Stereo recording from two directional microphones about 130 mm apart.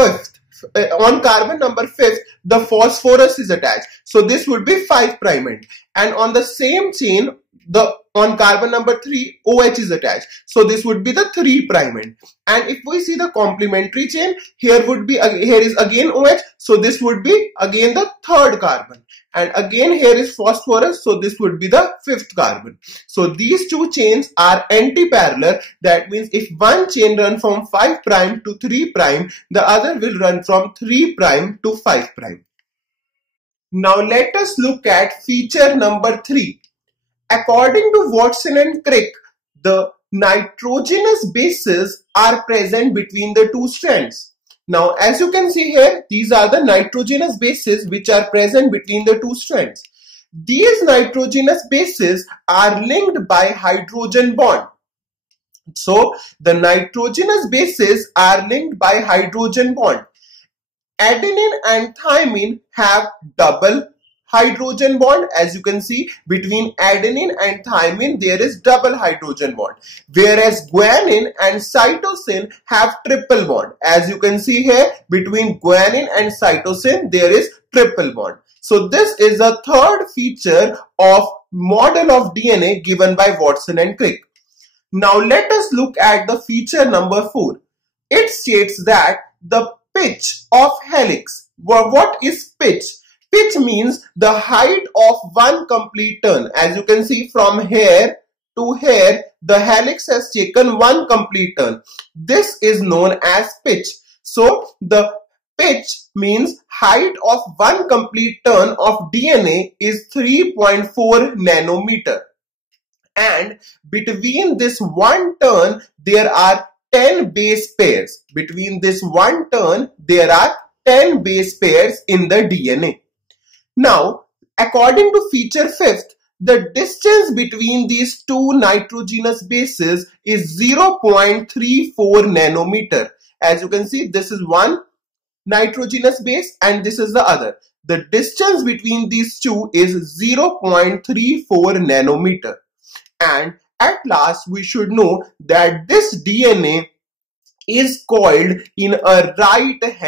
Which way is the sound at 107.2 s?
30° right (ahead or behind).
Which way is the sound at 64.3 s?
25° right (ahead or behind).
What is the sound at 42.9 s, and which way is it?
Speech, 25° right (ahead or behind).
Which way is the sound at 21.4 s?
30° right (ahead or behind).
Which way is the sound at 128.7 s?
30° right (ahead or behind).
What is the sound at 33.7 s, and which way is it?
Speech, 20° right (ahead or behind).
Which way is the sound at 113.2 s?
30° right (ahead or behind).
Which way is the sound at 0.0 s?
30° right (ahead or behind).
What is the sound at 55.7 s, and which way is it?
Speech, 30° right (ahead or behind).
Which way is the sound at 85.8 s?
20° right (ahead or behind).